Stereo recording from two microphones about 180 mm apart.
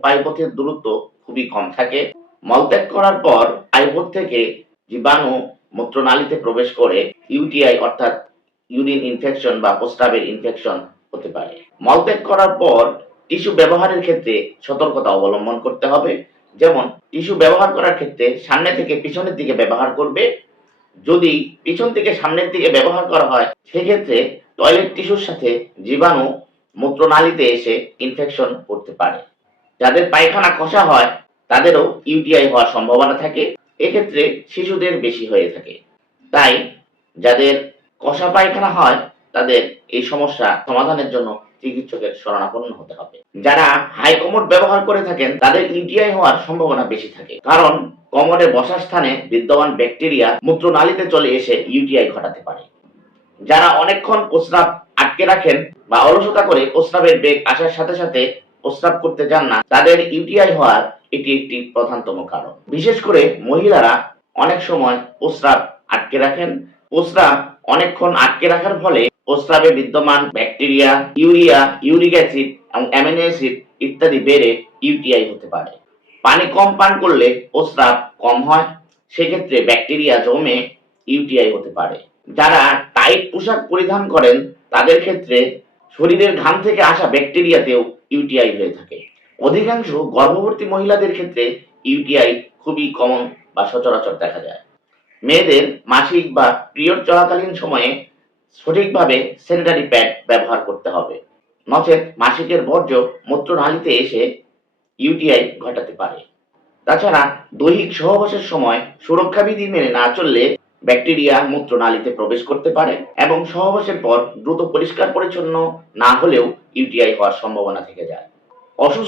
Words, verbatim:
পায়ুপথের দূরত্ব খুবই কম থাকে। মলত্যাগ করার পর পায়ুপথ থেকে জীবাণু মূত্রনালীতে প্রবেশ করে ইউটিআই অর্থাৎ ইউরিন ইনফেকশন বা প্রস্রাবের ইনফেকশন হতে পারে। মলত্যাগ করার পর টিস্যু ব্যবহারের ক্ষেত্রে সতর্কতা অবলম্বন করতে হবে। যেমন টিস্যু ব্যবহার করার ক্ষেত্রে সামনে থেকে পিছনের দিকে ব্যবহার করবে। যদি পিছন থেকে সামনের দিকে ব্যবহার করা হয় সেক্ষেত্রে টয়লেট টিস্যুর সাথে জীবাণু মূত্রনালীতে এসে ইনফেকশন করতে পারে। যাদের পায়খানা কষা হয় তাদেরও ইউটিআই হওয়ার সম্ভাবনা থাকে, এক্ষেত্রে শিশুদের বেশি হয়ে থাকে। তাই যাদের কষা পায়খানা হয় তাদের এই সমস্যা সমাধানের জন্য চিকিৎসকের শরণাপন্ন হতে হবে। যারা হাই কমোড ব্যবহার করে থাকেন তাদের ইউটিআই হওয়ার সম্ভাবনা বেশি থাকে, কারণ কোমরে বসার স্থানে বিদ্যমান ব্যাকটেরিয়া মূত্রনালীতে চলে এসে ইউটিআই ঘটাতে পারে। যারা অনেকক্ষণ প্রস্রাব আটকে রাখেন বা অলসতা করে প্রস্রাবের বেগ আসার সাথে সাথে প্রস্রাব করতে যান না, তাদের ইউটিআই হওয়ার এটি একটি প্রধানতম কারণ। বিশেষ করে মহিলারা অনেক সময় প্রস্রাব আটকে রাখেন। প্রস্রাব অনেকক্ষণ আটকে রাখার ফলে প্রস্রাবে বিদ্যমান ব্যাকটেরিয়া, ইউরিয়া, ইউরিক অ্যাসিড এবং অ্যামিনো অ্যাসিড ইত্যাদি বেড়ে ইউটিআই হতে পারে। পানি কম পান করলে প্রস্রাব কম হয়, সেক্ষেত্রে ব্যাকটেরিয়া জমে ইউটিআই হতে পারে। যারা টাইট পোশাক পরিধান করেন তাদের ক্ষেত্রে শরীরের ঘাম থেকে আসা ব্যাকটেরিয়াতেও ইউটিআই হয়ে থাকে। অধিকাংশ গর্ভবতী মহিলাদের ক্ষেত্রে ইউটিআই খুবই কমন বা সচরাচর দেখা যায়। মেয়েদের মাসিক বা পিরিয়ড চলাকালীন সময়ে সঠিকভাবে স্যানিটারি প্যাড ব্যবহার করতে হবে, নচেত মাসিকের বর্জ্য মূত্রনালীতে এসে ইউটিআই ঘটাতে পারে। তাছাড়া দৈহিক সহবাসের সময় সুরক্ষা বিধি মেনে না চললে ব্যাকটেরিয়া মূত্রনালীতে প্রবেশ করতে পারে এবং সহবাসের পর দ্রুত পরিষ্কার পরিচ্ছন্ন না হলেও ইউটিআই হওয়ার সম্ভাবনা থেকে যায়। অসুস্থ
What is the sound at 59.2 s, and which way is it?
Speech, centre (ahead or behind).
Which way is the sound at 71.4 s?
Centre (ahead or behind).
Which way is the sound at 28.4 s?
15° left (ahead or behind).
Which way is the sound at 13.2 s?
Centre (ahead or behind).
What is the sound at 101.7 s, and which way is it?
Speech, 5° left (ahead or behind).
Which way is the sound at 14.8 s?
5° left (ahead or behind).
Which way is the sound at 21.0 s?
Centre (ahead or behind).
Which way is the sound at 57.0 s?
Centre (ahead or behind).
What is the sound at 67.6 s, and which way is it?
Speech, 5° left (ahead or behind).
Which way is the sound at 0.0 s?
Centre (ahead or behind).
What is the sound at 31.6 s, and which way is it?
Speech, 5° left (ahead or behind).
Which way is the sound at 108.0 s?
10° left (ahead or behind).